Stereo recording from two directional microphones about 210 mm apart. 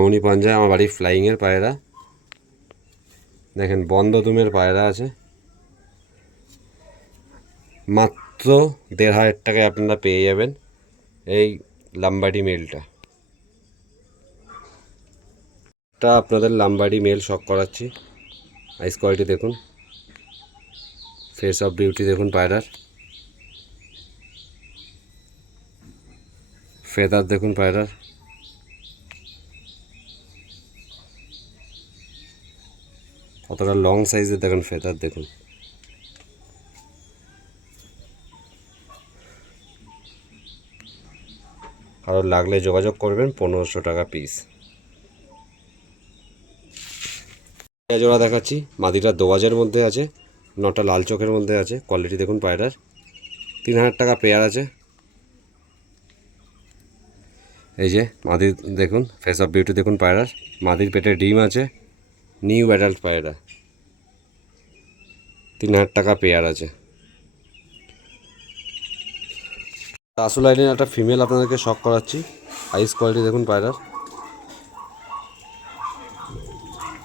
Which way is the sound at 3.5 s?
55° right (ahead or behind).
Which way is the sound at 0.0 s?
40° right (ahead or behind).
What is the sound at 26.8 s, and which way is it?
Speech, 45° right (ahead or behind).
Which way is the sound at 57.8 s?
50° right (ahead or behind).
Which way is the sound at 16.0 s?
40° right (ahead or behind).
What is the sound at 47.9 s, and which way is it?
Speech, 35° right (ahead or behind).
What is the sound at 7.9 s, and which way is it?
Speech, 45° right (ahead or behind).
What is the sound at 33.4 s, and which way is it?
Speech, 45° right (ahead or behind).